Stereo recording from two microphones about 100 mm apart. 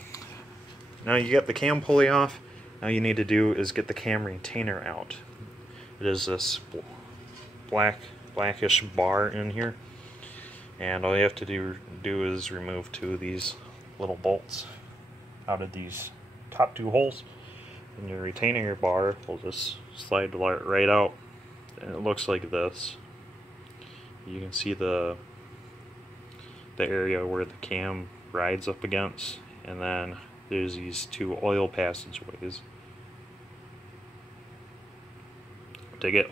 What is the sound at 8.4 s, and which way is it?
Speech, 5° right (ahead or behind).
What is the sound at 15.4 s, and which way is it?
Speech, 25° right (ahead or behind).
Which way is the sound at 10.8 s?
5° left (ahead or behind).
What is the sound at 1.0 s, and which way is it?
Speech, 10° left (ahead or behind).